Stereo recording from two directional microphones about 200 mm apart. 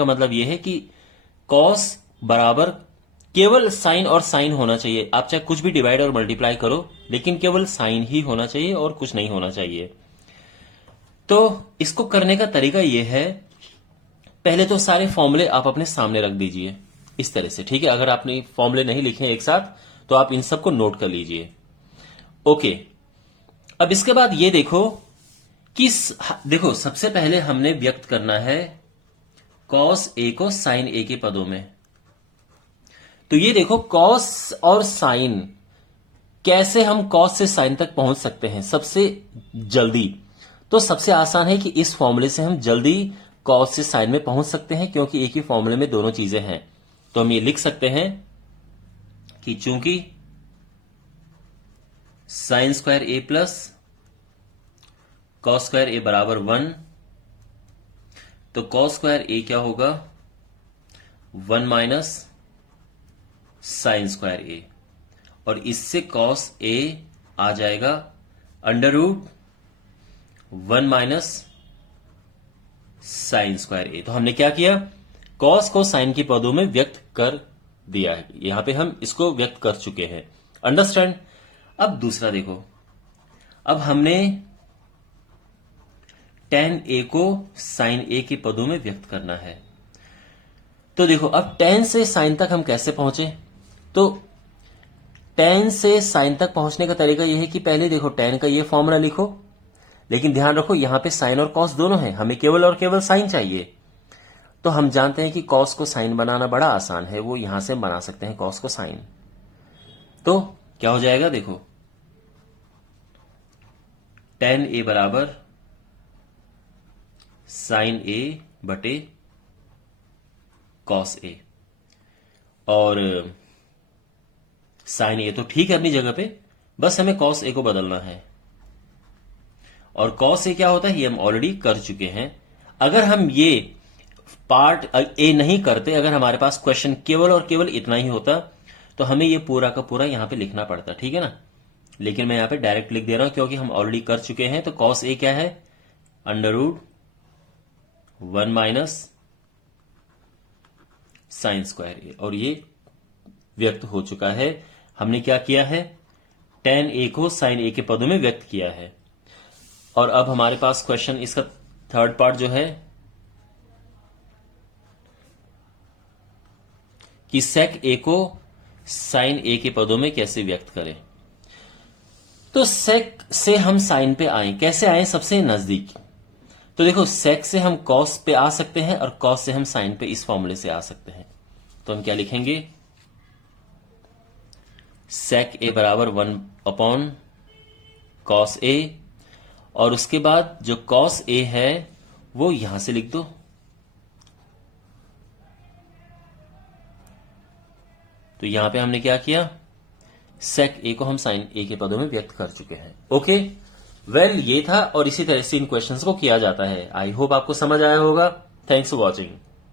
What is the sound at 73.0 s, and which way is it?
Speech, 50° left (ahead or behind).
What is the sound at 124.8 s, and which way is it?
Speech, 40° left (ahead or behind).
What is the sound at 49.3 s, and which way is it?
Speech, 55° left (ahead or behind).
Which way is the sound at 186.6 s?
40° left (ahead or behind).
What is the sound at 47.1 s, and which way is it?
Speech, 30° left (ahead or behind).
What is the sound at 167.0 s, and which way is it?
Speech, 40° left (ahead or behind).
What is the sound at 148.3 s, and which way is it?
Speech, 40° left (ahead or behind).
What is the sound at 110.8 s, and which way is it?
A man's voice, 35° left (ahead or behind).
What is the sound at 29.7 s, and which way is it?
Speech, 55° left (ahead or behind).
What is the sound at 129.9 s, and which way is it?
Speech, 40° left (ahead or behind).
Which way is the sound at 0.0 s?
35° left (ahead or behind).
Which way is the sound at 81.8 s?
45° left (ahead or behind).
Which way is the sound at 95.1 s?
20° left (ahead or behind).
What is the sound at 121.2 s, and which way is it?
Speech, 40° left (ahead or behind).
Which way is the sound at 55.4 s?
50° left (ahead or behind).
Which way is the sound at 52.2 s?
50° left (ahead or behind).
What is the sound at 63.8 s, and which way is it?
Speech, 50° left (ahead or behind).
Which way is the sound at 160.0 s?
25° left (ahead or behind).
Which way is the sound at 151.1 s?
40° left (ahead or behind).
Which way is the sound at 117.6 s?
45° left (ahead or behind).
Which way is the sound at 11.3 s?
40° left (ahead or behind).